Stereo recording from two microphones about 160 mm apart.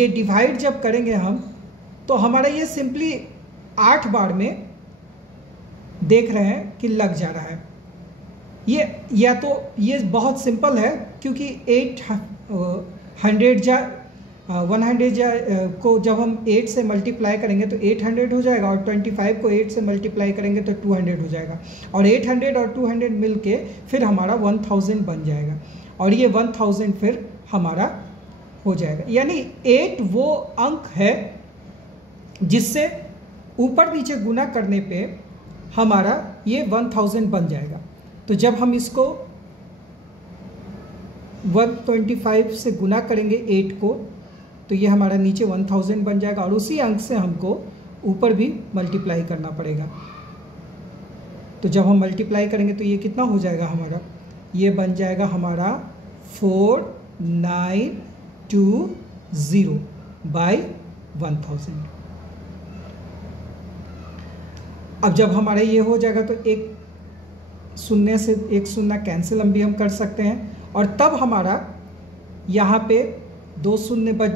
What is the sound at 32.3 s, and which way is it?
Speech, 50° right (ahead or behind).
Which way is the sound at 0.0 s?
50° right (ahead or behind).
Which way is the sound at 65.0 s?
50° right (ahead or behind).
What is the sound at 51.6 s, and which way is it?
Speech, 40° right (ahead or behind).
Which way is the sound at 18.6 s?
45° right (ahead or behind).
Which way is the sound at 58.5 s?
55° right (ahead or behind).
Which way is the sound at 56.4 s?
55° right (ahead or behind).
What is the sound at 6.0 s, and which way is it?
A man's voice, 45° right (ahead or behind).